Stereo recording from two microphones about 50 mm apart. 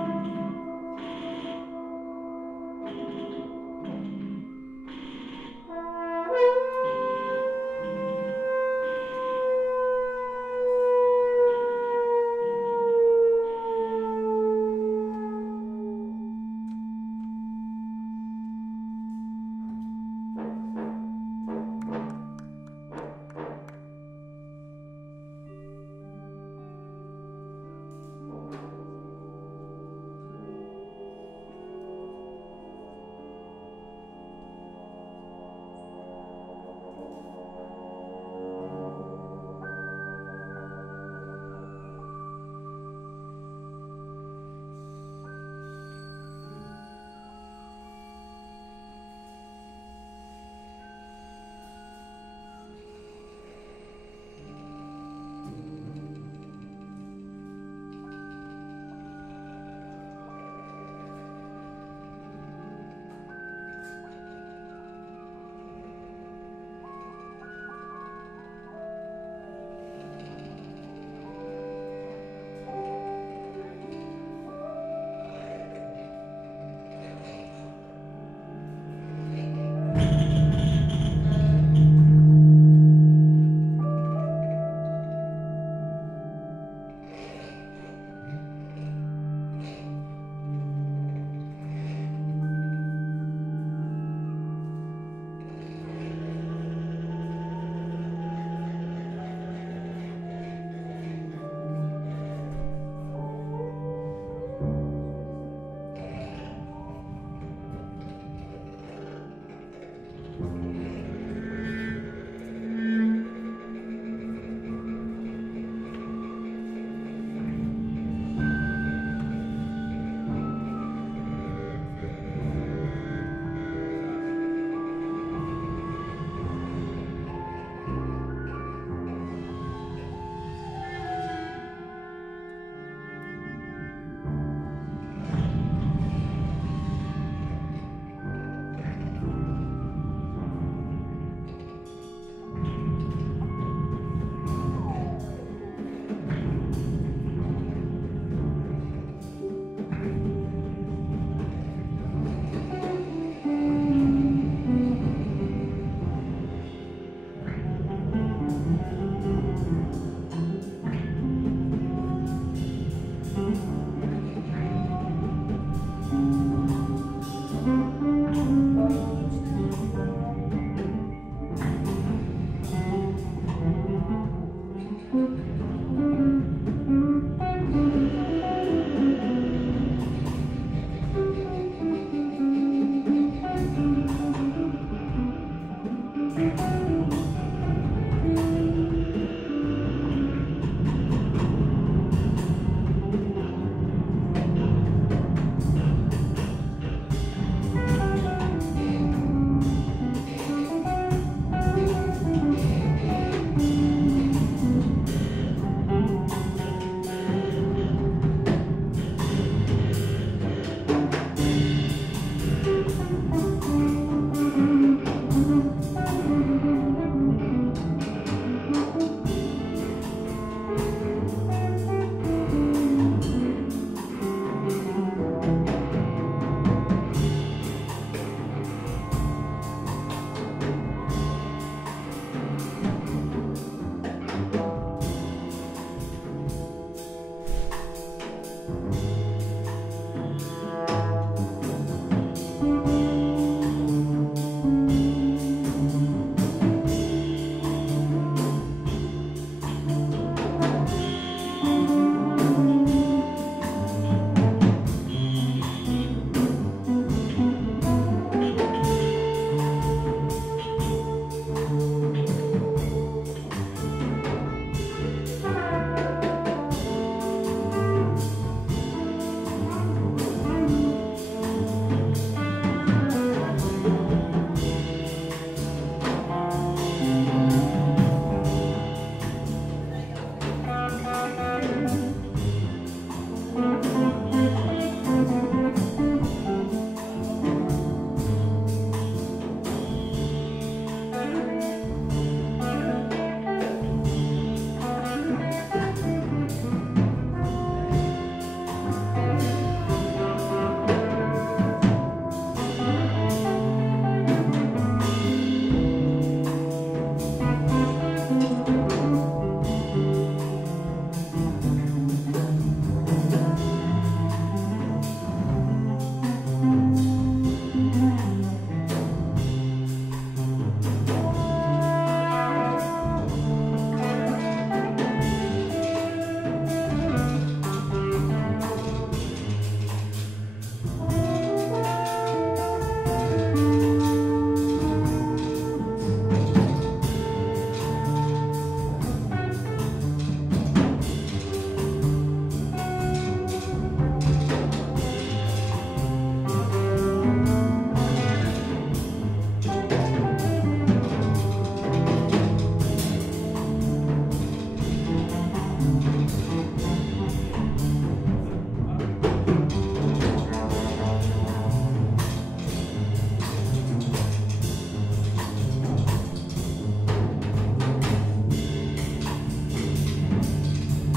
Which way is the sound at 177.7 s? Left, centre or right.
Centre.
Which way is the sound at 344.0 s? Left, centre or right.
Centre.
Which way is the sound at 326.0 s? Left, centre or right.
Centre.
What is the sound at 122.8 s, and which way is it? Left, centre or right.
Music, centre.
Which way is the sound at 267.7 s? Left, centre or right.
Centre.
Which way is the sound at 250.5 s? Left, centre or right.
Centre.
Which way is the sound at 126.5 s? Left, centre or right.
Centre.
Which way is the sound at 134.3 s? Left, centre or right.
Centre.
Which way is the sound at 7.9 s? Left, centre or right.
Centre.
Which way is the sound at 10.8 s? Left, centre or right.
Centre.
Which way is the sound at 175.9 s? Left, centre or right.
Centre.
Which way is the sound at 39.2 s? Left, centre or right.
Right.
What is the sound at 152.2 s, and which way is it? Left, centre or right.
Music, centre.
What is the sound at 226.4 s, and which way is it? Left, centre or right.
Timpani, centre.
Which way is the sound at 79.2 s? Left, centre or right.
Centre.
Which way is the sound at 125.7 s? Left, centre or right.
Centre.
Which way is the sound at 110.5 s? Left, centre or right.
Centre.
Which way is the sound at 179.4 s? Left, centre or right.
Centre.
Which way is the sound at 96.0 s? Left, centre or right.
Centre.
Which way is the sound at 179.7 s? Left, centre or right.
Centre.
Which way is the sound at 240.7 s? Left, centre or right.
Centre.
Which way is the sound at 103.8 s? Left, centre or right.
Centre.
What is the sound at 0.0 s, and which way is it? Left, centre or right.
Music, centre.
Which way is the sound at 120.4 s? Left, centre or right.
Centre.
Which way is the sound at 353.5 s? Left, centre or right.
Centre.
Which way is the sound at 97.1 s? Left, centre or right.
Centre.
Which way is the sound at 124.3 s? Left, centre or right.
Centre.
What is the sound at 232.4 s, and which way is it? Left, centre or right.
Music, centre.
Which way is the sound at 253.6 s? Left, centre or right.
Centre.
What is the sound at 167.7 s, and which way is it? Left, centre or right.
Music, centre.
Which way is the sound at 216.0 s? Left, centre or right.
Centre.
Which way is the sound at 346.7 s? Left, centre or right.
Centre.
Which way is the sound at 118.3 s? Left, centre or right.
Centre.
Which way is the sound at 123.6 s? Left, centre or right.
Right.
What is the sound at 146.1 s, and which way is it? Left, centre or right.
Music, centre.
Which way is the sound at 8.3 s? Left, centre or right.
Left.